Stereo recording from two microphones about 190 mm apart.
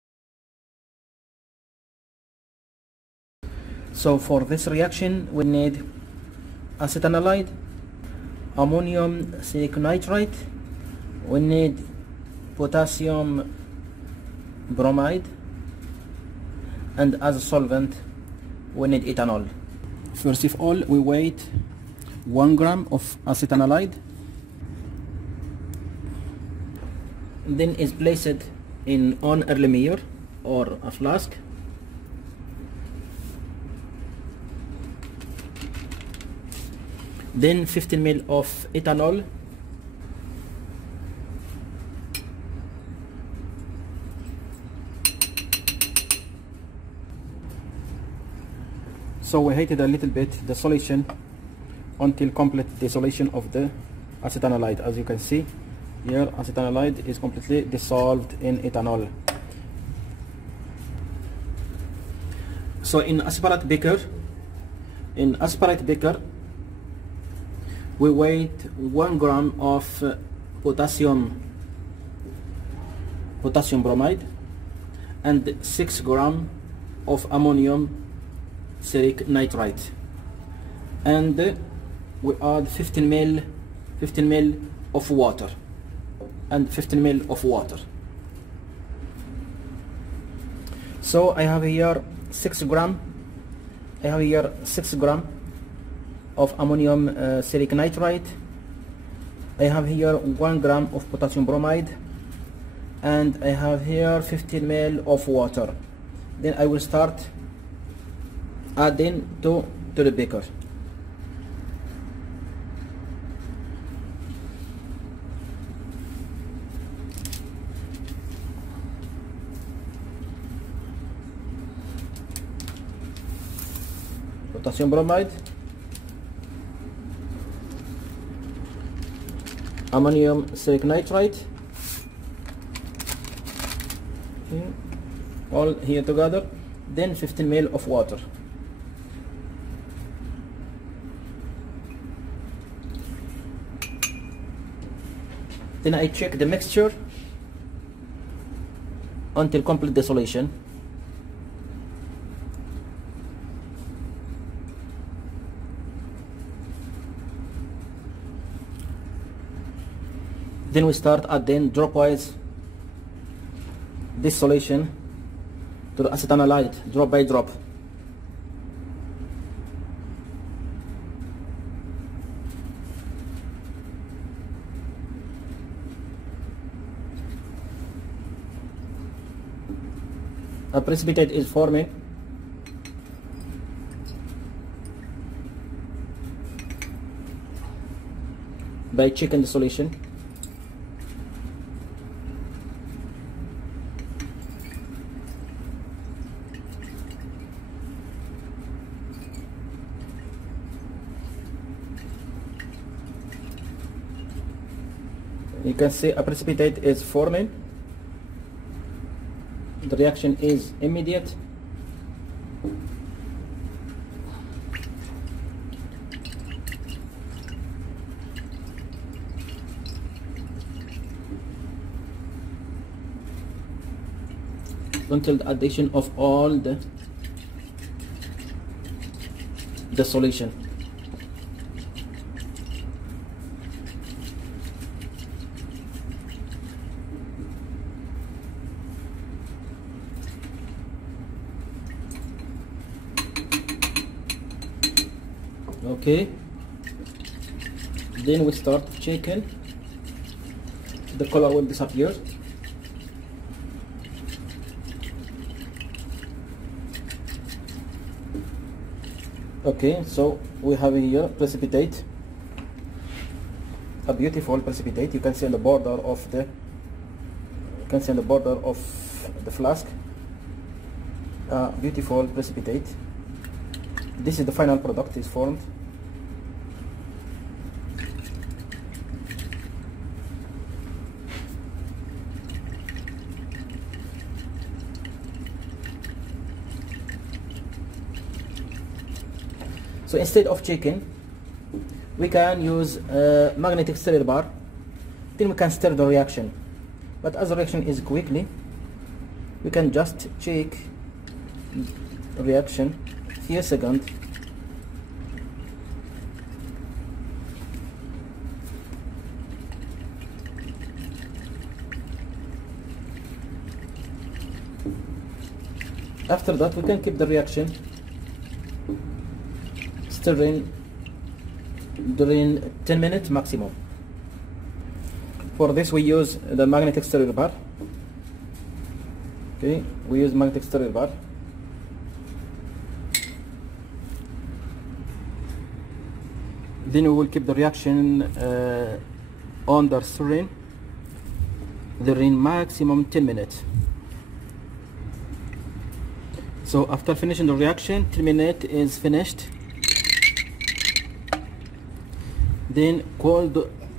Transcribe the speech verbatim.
So for this reaction we need acetanilide, ammonium siliconitrate, we need potassium bromide, and as a solvent we need ethanol. First of all, we weigh one gram of acetanilide, then is placed in on a lemire or a flask. Then fifteen milliliters of ethanol, so we heated a little bit the solution until complete dissolution of the acetanilide. As you can see here, acetanilide is completely dissolved in ethanol. So in aspirate beaker, in aspirate beaker we weigh one gram of uh, potassium potassium bromide and six gram of ammonium siliconitrate, and uh, we add fifteen milliliters of water and fifteen milliliters of water. So I have here six gram. I have here six gram of ammonium uh, siliconitrate. I have here one gram of potassium bromide, and I have here fifteen milliliters of water. Then I will start adding to to the beaker. Potassium bromide, ammonium siliconitrate, okay, all here together, then fifteen milliliters of water. Then I check the mixture until complete dissolution. Then we start adding dropwise this solution to the acetanilide, drop by drop. A precipitate is forming. By checking the solution. You can see a precipitate is forming. The reaction is immediate. Until the addition of all the the solution. Okay, then we start checking. The color will disappear. Okay, so we have here precipitate, a beautiful precipitate. You can see on the border of the you can see on the border of the flask, a beautiful precipitate. This is the final product is formed. So instead of checking, we can use uh, magnetic stirrer bar. Then we can stir the reaction. But as the reaction is quickly, we can just check reaction few seconds. After that, we can keep the reaction stirring during ten minutes maximum. For this we use the magnetic stirrer bar. Okay, we use magnetic stirrer bar. Then we will keep the reaction uh, under stirring during maximum ten minutes. So after finishing the reaction, ten minutes is finished. Then cold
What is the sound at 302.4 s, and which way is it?
Speech, 15° left (ahead or behind).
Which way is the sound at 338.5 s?
Centre (ahead or behind).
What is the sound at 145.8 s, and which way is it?
Speech, 15° left (ahead or behind).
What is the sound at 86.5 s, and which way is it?
Speech, 25° right (ahead or behind).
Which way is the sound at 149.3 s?
Centre (ahead or behind).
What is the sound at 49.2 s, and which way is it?
Speech, 10° left (ahead or behind).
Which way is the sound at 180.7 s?
20° left (ahead or behind).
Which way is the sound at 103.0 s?
15° left (ahead or behind).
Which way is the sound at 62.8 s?
20° right (ahead or behind).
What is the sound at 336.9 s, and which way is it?
Speech, 5° right (ahead or behind).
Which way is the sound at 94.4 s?
10° left (ahead or behind).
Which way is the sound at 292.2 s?
20° left (ahead or behind).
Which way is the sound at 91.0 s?
10° left (ahead or behind).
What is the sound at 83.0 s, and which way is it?
Speech, 25° right (ahead or behind).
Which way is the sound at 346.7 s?
5° right (ahead or behind).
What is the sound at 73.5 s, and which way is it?
Speech, 25° right (ahead or behind).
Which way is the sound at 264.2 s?
15° left (ahead or behind).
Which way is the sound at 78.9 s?
25° right (ahead or behind).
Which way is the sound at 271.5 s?
15° left (ahead or behind).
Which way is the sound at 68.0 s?
25° right (ahead or behind).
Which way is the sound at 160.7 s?
Centre (ahead or behind).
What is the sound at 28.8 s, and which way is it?
Speech, 45° right (ahead or behind).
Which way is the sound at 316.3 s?
20° left (ahead or behind).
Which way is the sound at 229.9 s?
25° left (ahead or behind).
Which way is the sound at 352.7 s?
5° right (ahead or behind).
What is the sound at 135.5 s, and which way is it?
Speech, 15° left (ahead or behind).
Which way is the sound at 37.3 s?
45° right (ahead or behind).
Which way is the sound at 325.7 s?
10° left (ahead or behind).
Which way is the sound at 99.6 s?
15° left (ahead or behind).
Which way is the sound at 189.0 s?
25° left (ahead or behind).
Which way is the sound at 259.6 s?
20° left (ahead or behind).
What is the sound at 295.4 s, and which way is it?
Speech, 15° left (ahead or behind).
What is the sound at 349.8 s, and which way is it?
Cricket, 5° left (ahead or behind).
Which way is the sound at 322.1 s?
25° left (ahead or behind).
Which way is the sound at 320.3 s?
25° left (ahead or behind).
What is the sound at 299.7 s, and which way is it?
Speech, 15° left (ahead or behind).